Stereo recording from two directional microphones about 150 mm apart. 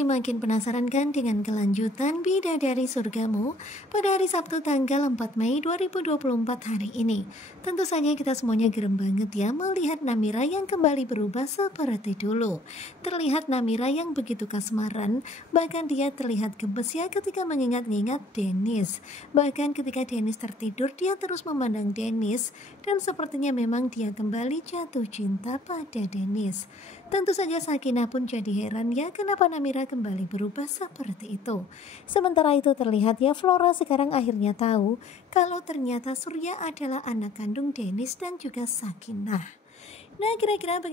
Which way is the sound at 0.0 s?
50° left (ahead or behind).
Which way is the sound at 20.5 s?
50° left (ahead or behind).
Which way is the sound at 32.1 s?
35° left (ahead or behind).